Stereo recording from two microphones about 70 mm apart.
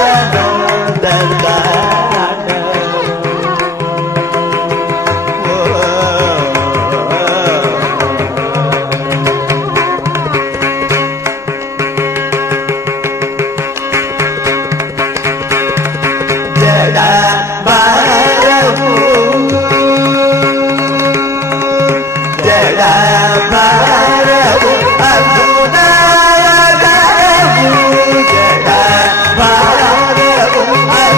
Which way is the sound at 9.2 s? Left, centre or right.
Right.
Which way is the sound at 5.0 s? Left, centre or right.
Right.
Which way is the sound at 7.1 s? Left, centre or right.
Right.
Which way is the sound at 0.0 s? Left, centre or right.
Right.